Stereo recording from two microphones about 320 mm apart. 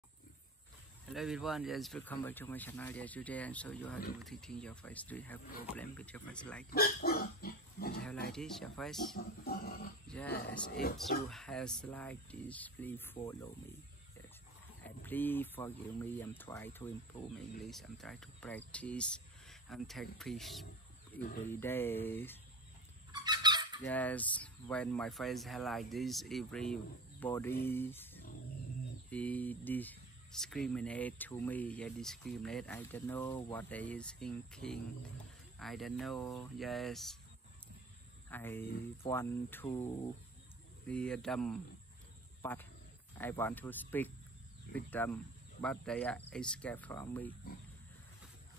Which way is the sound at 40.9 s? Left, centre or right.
Centre.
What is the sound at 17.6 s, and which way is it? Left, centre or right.
Speech, centre.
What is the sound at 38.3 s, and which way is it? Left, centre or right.
Speech, centre.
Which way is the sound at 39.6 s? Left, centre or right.
Centre.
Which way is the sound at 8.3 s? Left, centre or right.
Centre.